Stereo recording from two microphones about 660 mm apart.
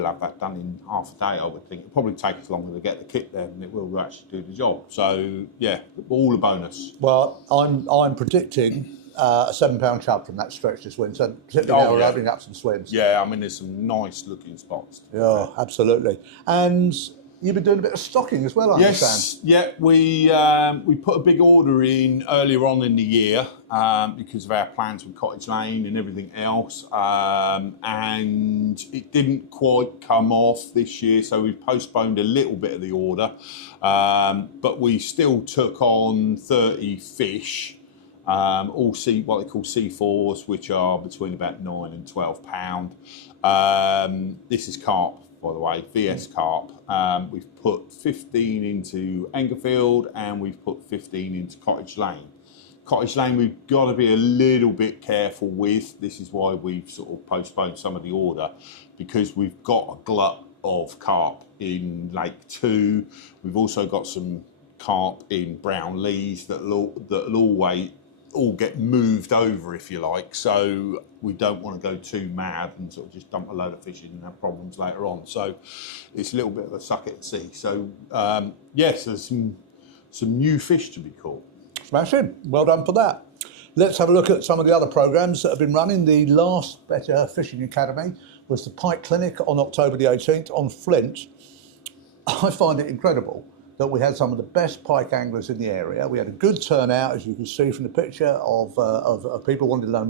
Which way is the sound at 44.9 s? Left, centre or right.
Left.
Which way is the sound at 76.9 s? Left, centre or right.
Left.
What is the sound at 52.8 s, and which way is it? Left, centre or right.
Speech, left.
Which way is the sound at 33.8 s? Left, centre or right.
Left.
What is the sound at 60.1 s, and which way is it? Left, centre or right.
Speech, left.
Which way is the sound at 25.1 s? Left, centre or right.
Left.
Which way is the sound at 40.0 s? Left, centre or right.
Left.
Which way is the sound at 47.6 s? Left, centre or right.
Left.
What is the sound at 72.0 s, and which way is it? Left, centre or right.
Speech, left.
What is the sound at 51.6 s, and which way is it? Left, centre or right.
Speech, left.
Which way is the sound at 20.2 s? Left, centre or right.
Left.